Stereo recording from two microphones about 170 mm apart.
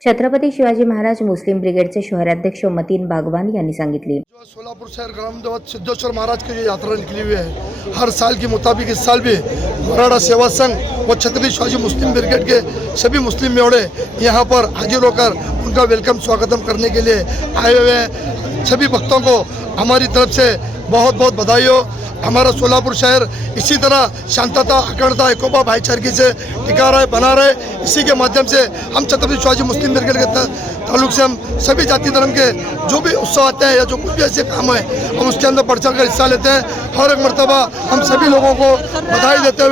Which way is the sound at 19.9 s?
5° left (ahead or behind).